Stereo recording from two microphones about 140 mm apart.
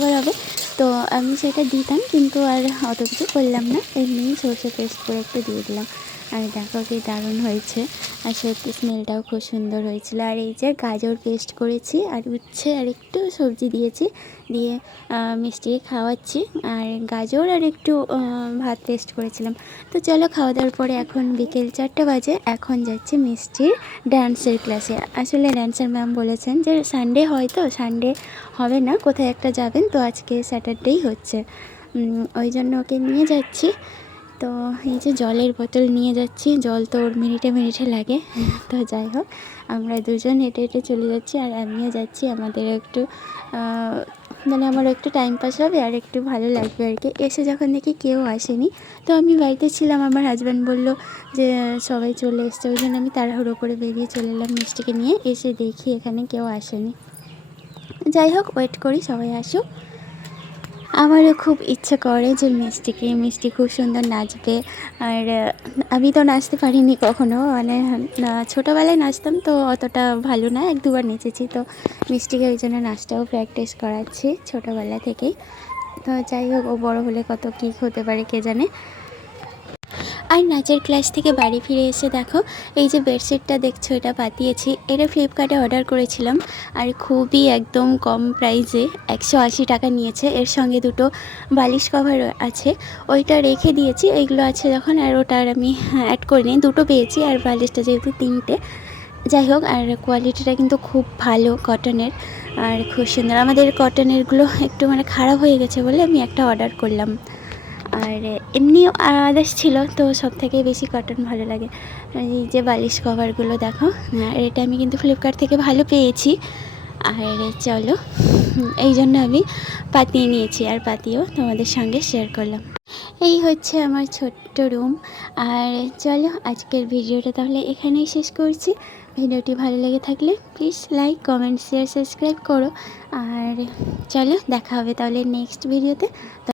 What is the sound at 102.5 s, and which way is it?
A woman's voice, 20° left (ahead or behind).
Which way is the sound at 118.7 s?
30° left (ahead or behind).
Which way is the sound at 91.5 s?
15° left (ahead or behind).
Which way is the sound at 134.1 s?
30° left (ahead or behind).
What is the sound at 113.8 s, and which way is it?
A child's voice, 25° left (ahead or behind).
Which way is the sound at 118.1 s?
20° left (ahead or behind).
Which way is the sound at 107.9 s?
15° left (ahead or behind).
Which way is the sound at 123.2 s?
25° left (ahead or behind).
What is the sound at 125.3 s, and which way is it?
Speech, 30° left (ahead or behind).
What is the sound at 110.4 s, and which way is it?
A woman's voice, 25° left (ahead or behind).